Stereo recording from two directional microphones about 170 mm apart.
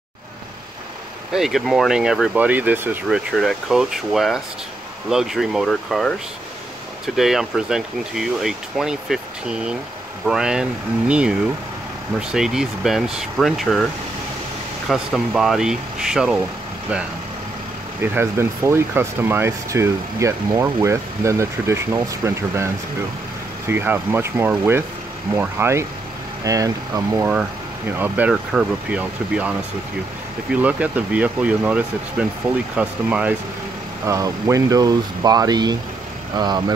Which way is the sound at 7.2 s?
Centre (ahead or behind).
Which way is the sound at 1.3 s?
Centre (ahead or behind).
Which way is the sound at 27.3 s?
10° right (ahead or behind).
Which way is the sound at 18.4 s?
15° right (ahead or behind).